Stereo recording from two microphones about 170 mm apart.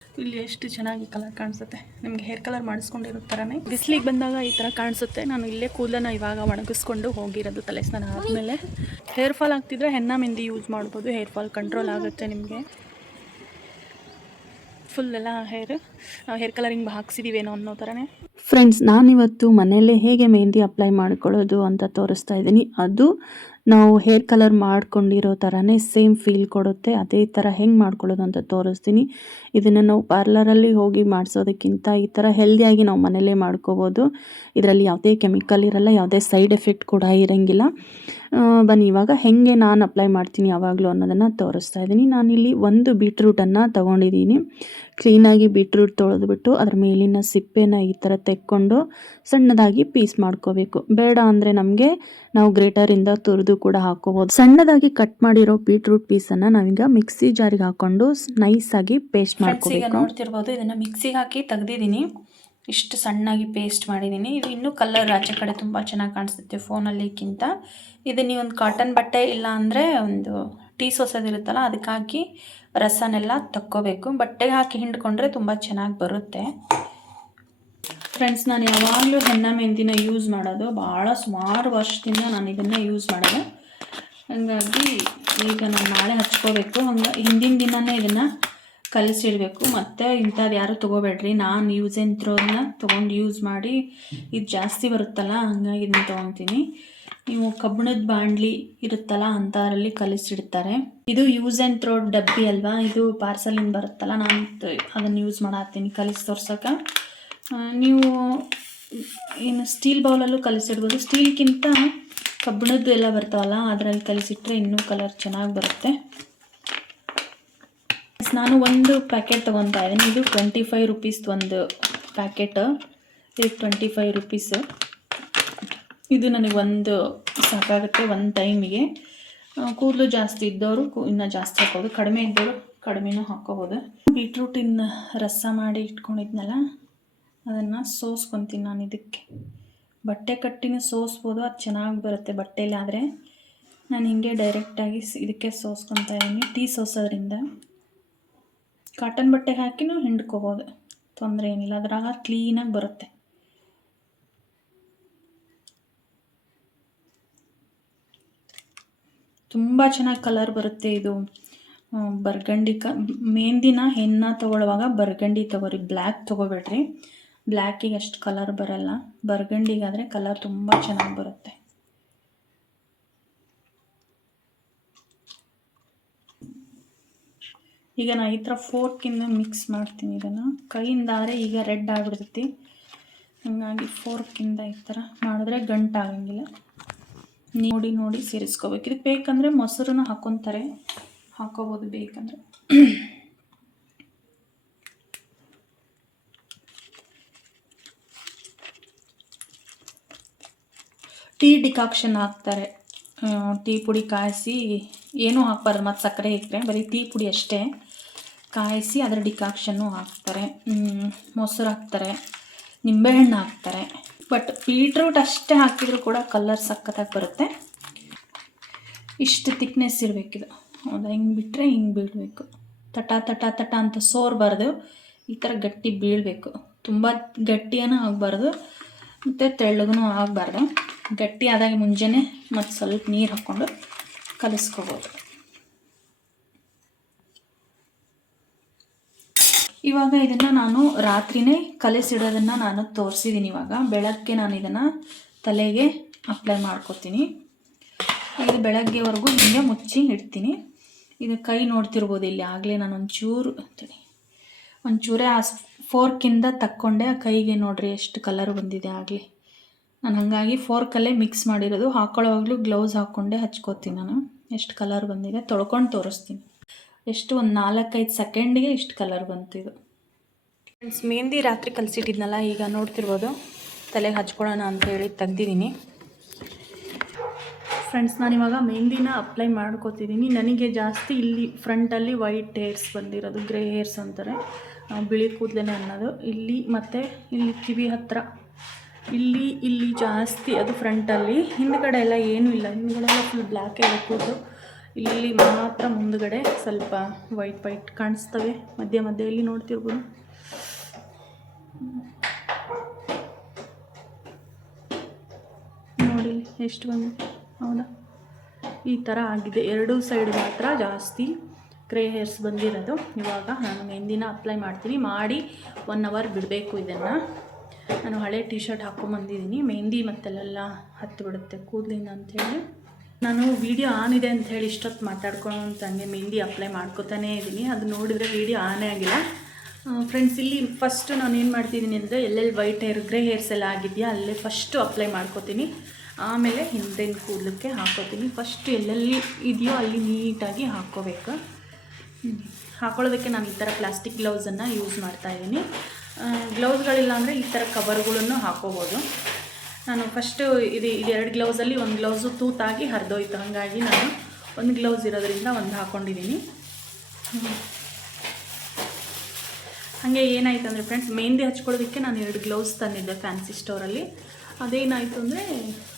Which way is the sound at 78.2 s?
35° left (ahead or behind).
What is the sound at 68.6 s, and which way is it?
A woman's voice, 5° left (ahead or behind).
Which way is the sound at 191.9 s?
30° left (ahead or behind).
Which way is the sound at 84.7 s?
5° right (ahead or behind).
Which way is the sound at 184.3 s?
25° left (ahead or behind).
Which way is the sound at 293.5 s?
5° left (ahead or behind).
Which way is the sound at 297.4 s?
5° right (ahead or behind).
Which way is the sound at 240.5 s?
20° left (ahead or behind).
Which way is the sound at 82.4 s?
5° right (ahead or behind).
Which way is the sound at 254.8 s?
15° left (ahead or behind).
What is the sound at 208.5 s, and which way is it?
Speech, 25° left (ahead or behind).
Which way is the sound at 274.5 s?
5° left (ahead or behind).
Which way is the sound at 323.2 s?
Centre (ahead or behind).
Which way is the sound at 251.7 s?
25° left (ahead or behind).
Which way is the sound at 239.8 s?
15° left (ahead or behind).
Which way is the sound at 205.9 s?
25° left (ahead or behind).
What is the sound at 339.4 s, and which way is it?
A woman's voice, 5° right (ahead or behind).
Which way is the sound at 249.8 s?
15° left (ahead or behind).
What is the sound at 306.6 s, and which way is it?
A woman's voice, 5° right (ahead or behind).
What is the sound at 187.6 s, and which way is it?
Speech, 25° left (ahead or behind).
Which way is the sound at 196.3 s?
15° right (ahead or behind).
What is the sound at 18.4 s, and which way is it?
Speech, 20° left (ahead or behind).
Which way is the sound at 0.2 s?
Centre (ahead or behind).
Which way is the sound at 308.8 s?
5° right (ahead or behind).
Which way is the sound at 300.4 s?
5° right (ahead or behind).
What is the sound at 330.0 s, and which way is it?
A woman's voice, centre (ahead or behind).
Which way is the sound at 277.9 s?
10° right (ahead or behind).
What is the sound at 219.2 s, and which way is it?
Speech, 20° left (ahead or behind).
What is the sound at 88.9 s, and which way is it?
Speech, 35° left (ahead or behind).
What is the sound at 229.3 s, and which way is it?
A woman's voice, 20° left (ahead or behind).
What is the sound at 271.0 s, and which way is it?
A woman's voice, 5° left (ahead or behind).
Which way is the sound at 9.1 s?
Centre (ahead or behind).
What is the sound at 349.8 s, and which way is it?
A woman's voice, centre (ahead or behind).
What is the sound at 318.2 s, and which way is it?
A woman's voice, centre (ahead or behind).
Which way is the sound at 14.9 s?
5° right (ahead or behind).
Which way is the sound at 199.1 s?
15° right (ahead or behind).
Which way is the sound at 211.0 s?
20° left (ahead or behind).